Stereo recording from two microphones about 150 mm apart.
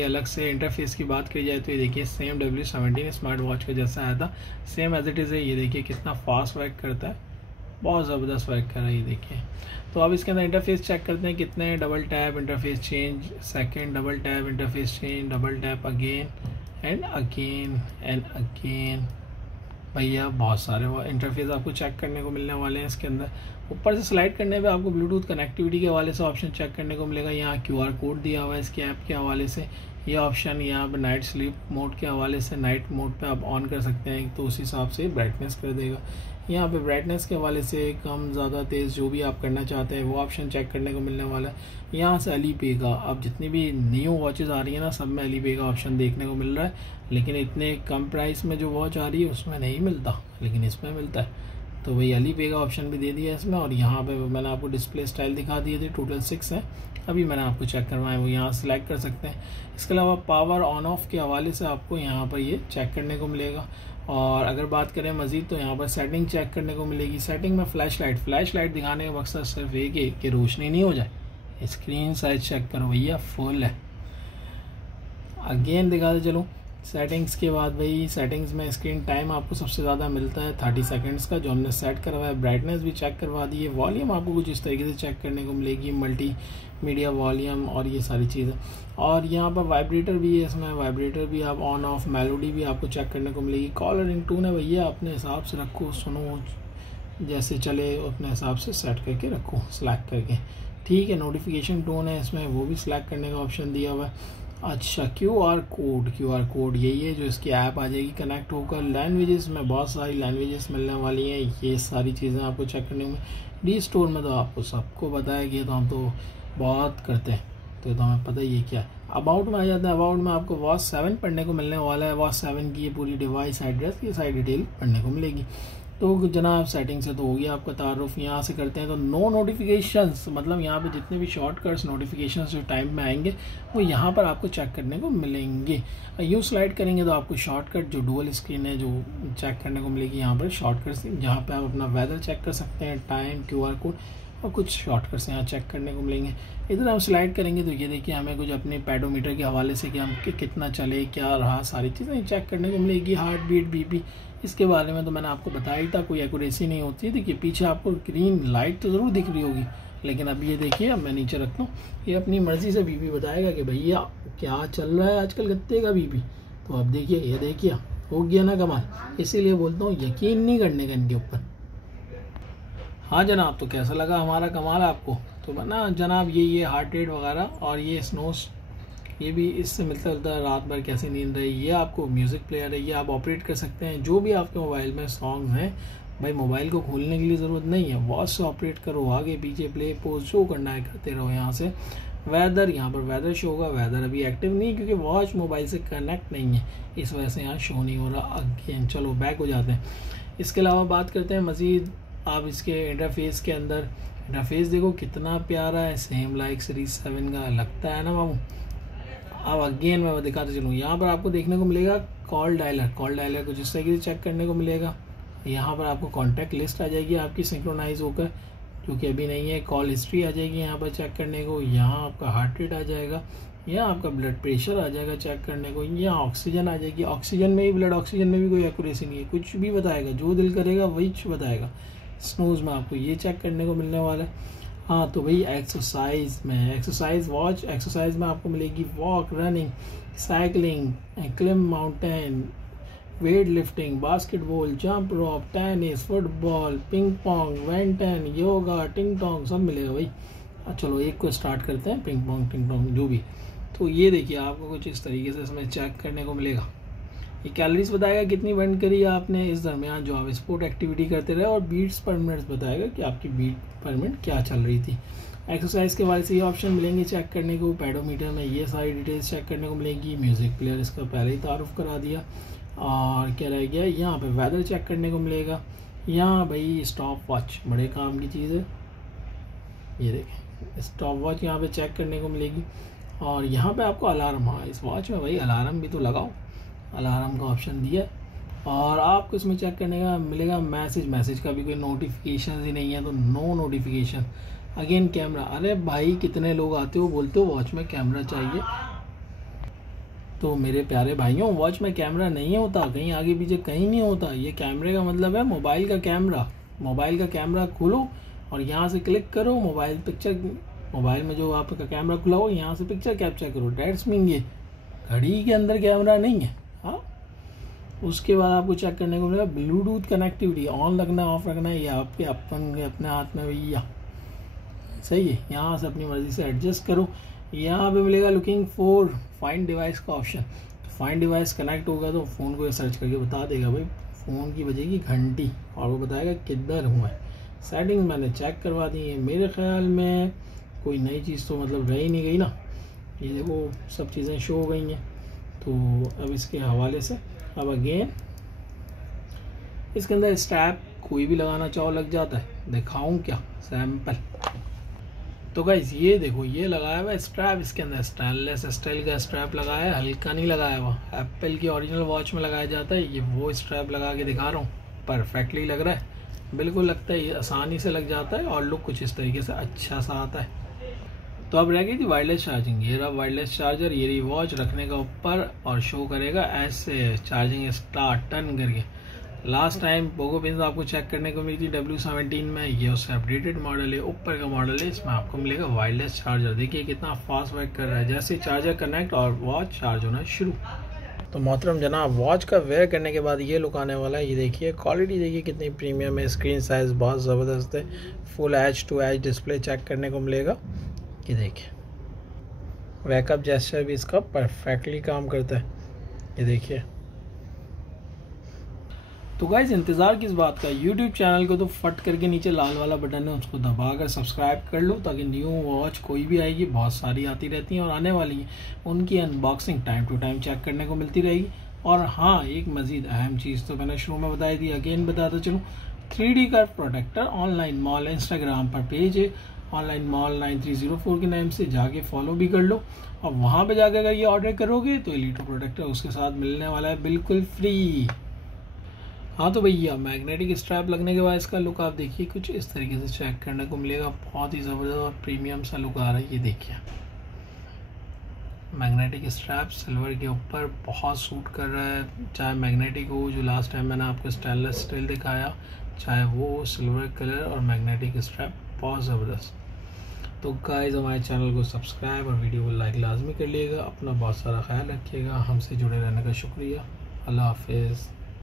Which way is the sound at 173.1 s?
35° left (ahead or behind).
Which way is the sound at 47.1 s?
30° left (ahead or behind).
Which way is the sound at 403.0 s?
5° left (ahead or behind).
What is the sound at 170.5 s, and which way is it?
Speech, 45° left (ahead or behind).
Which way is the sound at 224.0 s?
50° left (ahead or behind).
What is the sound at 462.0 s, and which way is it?
Speech, 50° left (ahead or behind).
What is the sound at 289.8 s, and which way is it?
Speech, 45° left (ahead or behind).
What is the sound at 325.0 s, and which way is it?
Speech, 55° left (ahead or behind).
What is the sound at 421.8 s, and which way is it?
Speech, 35° left (ahead or behind).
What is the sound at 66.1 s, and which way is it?
Speech, 35° left (ahead or behind).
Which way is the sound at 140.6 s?
45° left (ahead or behind).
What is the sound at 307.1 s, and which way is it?
Speech, 55° left (ahead or behind).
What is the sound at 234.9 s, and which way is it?
Speech, 35° left (ahead or behind).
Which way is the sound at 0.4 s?
30° left (ahead or behind).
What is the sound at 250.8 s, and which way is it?
Speech, 40° left (ahead or behind).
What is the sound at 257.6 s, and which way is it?
Speech, 40° left (ahead or behind).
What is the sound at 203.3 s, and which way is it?
Speech, 30° left (ahead or behind).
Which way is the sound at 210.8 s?
35° left (ahead or behind).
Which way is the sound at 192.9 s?
55° left (ahead or behind).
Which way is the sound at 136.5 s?
40° left (ahead or behind).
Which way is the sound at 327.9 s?
60° left (ahead or behind).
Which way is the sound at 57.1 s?
40° left (ahead or behind).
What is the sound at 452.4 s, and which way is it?
Speech, 25° left (ahead or behind).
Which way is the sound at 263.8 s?
45° left (ahead or behind).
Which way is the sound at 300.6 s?
35° left (ahead or behind).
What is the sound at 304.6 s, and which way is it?
Speech, 40° left (ahead or behind).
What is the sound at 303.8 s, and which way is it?
Speech, 55° left (ahead or behind).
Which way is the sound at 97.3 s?
60° left (ahead or behind).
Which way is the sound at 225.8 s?
35° left (ahead or behind).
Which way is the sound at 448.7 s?
25° left (ahead or behind).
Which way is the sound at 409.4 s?
40° left (ahead or behind).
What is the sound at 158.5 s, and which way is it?
Speech, 35° left (ahead or behind).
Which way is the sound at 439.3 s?
35° left (ahead or behind).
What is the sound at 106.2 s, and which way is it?
Speech, 50° left (ahead or behind).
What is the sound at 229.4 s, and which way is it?
Speech, 35° left (ahead or behind).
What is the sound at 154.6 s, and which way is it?
Speech, 35° left (ahead or behind).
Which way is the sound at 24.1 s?
35° left (ahead or behind).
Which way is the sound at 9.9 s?
30° left (ahead or behind).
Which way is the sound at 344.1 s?
60° left (ahead or behind).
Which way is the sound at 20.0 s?
35° left (ahead or behind).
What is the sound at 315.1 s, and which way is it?
Speech, 35° left (ahead or behind).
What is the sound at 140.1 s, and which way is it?
Speech, 40° left (ahead or behind).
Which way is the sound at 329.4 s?
35° left (ahead or behind).